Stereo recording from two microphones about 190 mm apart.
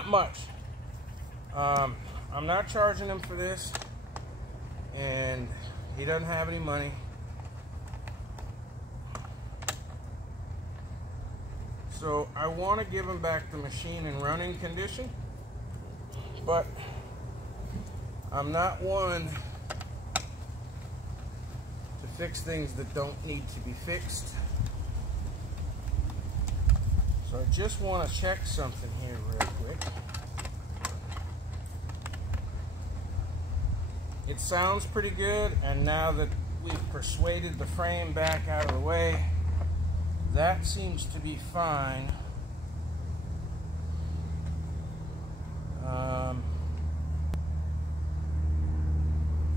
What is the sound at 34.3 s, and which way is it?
Speech, 20° right (ahead or behind).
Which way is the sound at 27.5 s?
25° right (ahead or behind).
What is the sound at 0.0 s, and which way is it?
Speech, 30° right (ahead or behind).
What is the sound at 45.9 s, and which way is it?
Vehicle, 25° right (ahead or behind).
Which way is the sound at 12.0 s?
20° right (ahead or behind).